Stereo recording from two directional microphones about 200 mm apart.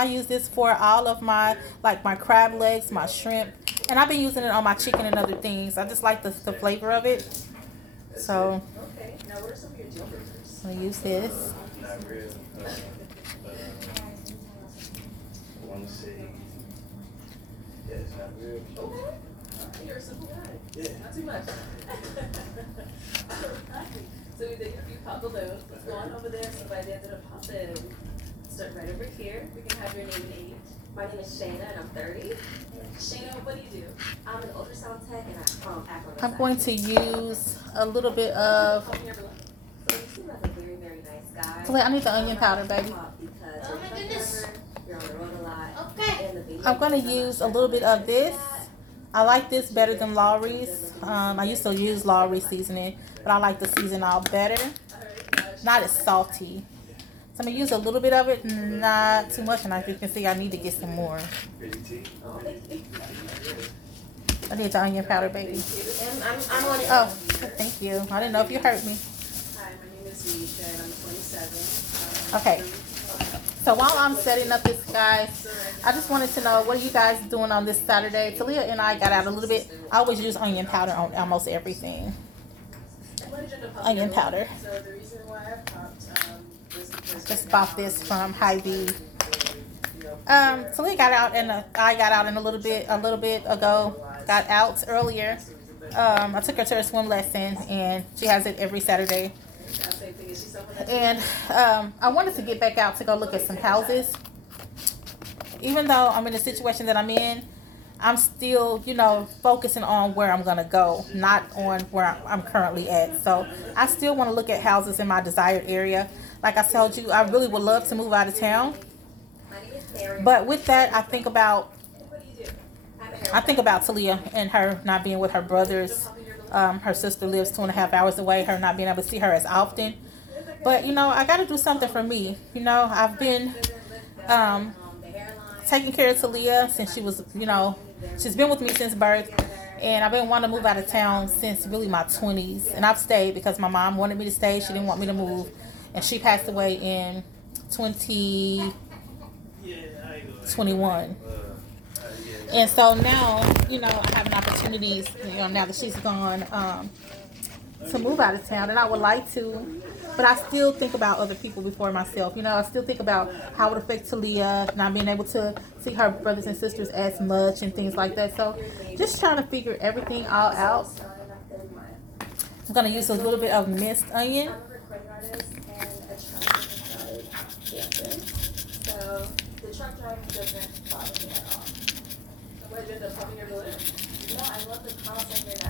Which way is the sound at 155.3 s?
20° right (ahead or behind).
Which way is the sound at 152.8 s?
20° right (ahead or behind).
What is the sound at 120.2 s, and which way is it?
A woman's voice, 15° right (ahead or behind).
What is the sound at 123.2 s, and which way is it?
A woman's voice, 15° right (ahead or behind).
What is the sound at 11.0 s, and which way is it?
A woman's voice, 15° right (ahead or behind).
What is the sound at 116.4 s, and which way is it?
A woman's voice, 15° right (ahead or behind).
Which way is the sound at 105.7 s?
15° right (ahead or behind).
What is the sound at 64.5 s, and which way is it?
A woman's voice, 15° right (ahead or behind).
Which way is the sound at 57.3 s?
10° right (ahead or behind).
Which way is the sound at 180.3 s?
Centre (ahead or behind).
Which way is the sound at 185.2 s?
Centre (ahead or behind).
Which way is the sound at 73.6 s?
15° right (ahead or behind).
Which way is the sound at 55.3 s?
10° right (ahead or behind).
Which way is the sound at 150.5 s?
15° right (ahead or behind).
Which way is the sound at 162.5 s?
15° right (ahead or behind).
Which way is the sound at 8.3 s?
15° right (ahead or behind).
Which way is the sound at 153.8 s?
25° right (ahead or behind).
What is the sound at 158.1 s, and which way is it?
A woman's voice, 10° right (ahead or behind).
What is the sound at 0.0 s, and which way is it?
A woman's voice, 15° right (ahead or behind).